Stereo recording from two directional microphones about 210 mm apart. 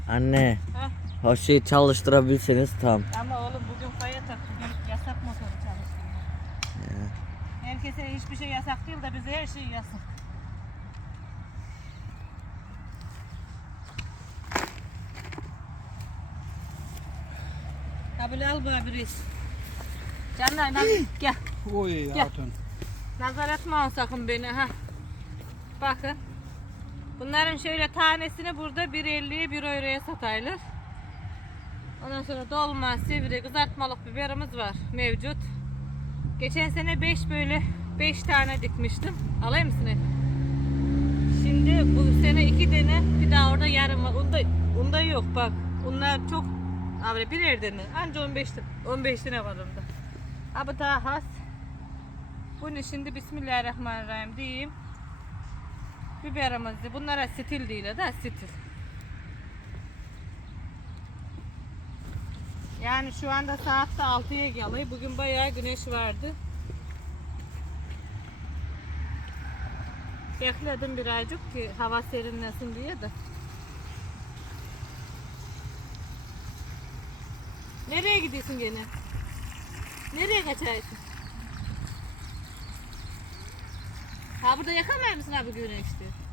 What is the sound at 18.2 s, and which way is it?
Speech, 30° left (ahead or behind).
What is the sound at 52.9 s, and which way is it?
Speech, 5° left (ahead or behind).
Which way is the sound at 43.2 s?
5° left (ahead or behind).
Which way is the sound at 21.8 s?
30° right (ahead or behind).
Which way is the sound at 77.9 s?
15° left (ahead or behind).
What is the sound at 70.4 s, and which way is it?
Speech, 15° left (ahead or behind).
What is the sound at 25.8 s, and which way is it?
Speech, 5° left (ahead or behind).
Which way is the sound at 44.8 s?
5° right (ahead or behind).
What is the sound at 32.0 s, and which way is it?
Speech, 5° left (ahead or behind).